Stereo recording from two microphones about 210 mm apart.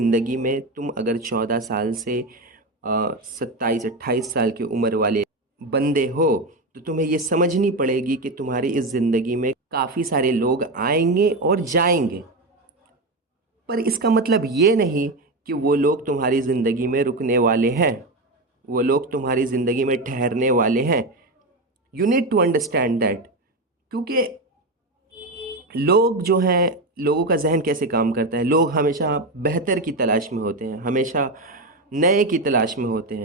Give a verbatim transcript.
ज़िंदगी में तुम अगर चौदह साल से सत्ताईस अट्ठाईस साल की उम्र वाले बंदे हो तो तुम्हें ये समझनी पड़ेगी कि तुम्हारी इस ज़िंदगी में काफ़ी सारे लोग आएंगे और जाएंगे, पर इसका मतलब ये नहीं कि वो लोग तुम्हारी ज़िंदगी में रुकने वाले हैं, वो लोग तुम्हारी ज़िंदगी में ठहरने वाले हैं। You need to understand that. क्योंकि लोग जो हैं, लोगों का जहन कैसे काम करता है, लोग हमेशा बेहतर की तलाश में होते हैं, हमेशा नए की तलाश में होते हैं।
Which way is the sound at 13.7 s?
45° right (ahead or behind).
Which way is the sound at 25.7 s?
50° right (ahead or behind).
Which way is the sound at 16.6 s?
40° right (ahead or behind).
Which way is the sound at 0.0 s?
40° right (ahead or behind).